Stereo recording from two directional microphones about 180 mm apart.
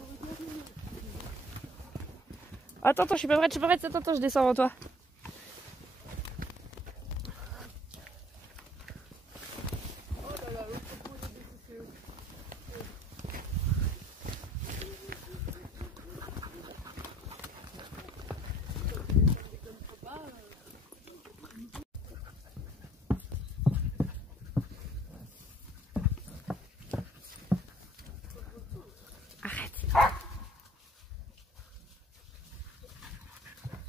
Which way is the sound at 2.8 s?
15° left (ahead or behind).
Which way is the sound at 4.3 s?
Centre (ahead or behind).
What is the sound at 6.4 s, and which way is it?
Clip-clop, 50° right (ahead or behind).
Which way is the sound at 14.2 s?
45° right (ahead or behind).